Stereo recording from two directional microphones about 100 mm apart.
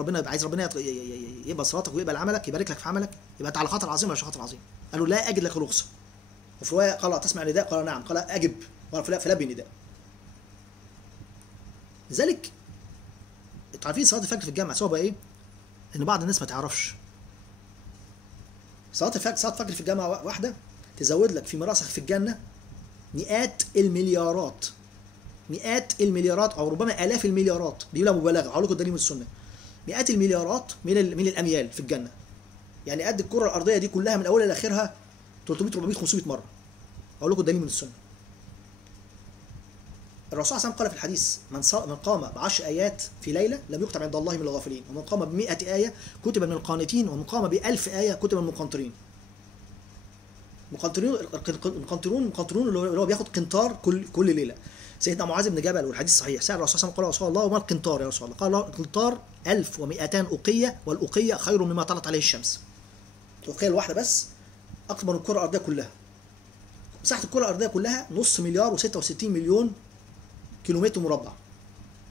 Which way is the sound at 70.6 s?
Centre (ahead or behind).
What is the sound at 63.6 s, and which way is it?
Speech, 10° left (ahead or behind).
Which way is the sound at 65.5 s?
5° left (ahead or behind).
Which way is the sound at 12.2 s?
5° left (ahead or behind).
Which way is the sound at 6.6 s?
5° left (ahead or behind).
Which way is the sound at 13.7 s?
Centre (ahead or behind).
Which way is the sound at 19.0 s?
5° left (ahead or behind).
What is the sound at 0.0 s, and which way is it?
Speech, centre (ahead or behind).